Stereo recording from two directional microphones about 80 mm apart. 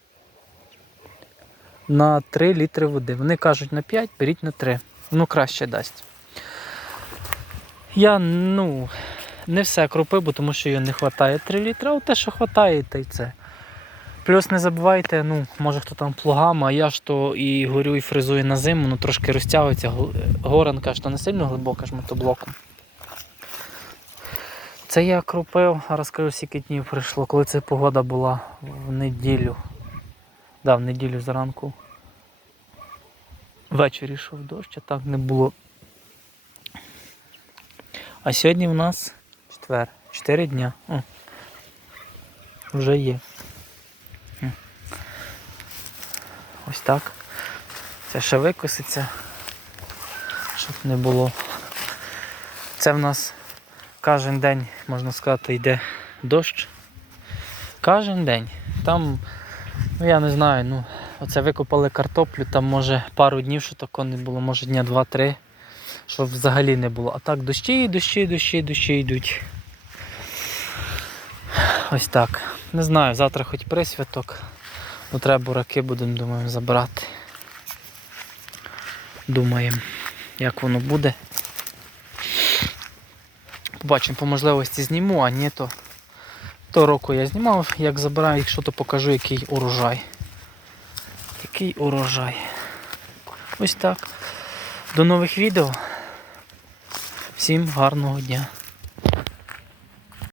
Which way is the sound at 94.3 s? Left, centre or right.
Left.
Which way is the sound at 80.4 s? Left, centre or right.
Centre.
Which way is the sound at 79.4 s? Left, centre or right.
Centre.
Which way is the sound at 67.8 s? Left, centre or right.
Left.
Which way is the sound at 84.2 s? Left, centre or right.
Left.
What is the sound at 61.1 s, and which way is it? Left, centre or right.
Speech, right.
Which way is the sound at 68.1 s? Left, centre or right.
Left.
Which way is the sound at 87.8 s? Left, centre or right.
Left.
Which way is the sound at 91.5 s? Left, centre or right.
Left.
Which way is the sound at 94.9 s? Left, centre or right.
Left.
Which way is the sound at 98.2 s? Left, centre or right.
Centre.